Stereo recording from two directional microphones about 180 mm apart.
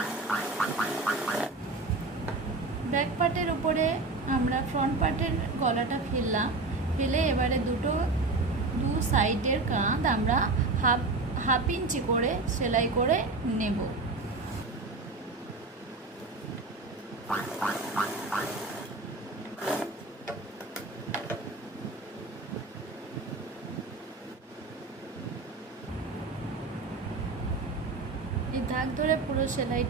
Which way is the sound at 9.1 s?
40° right (ahead or behind).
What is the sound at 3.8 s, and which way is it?
A woman's voice, 45° right (ahead or behind).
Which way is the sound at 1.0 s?
5° right (ahead or behind).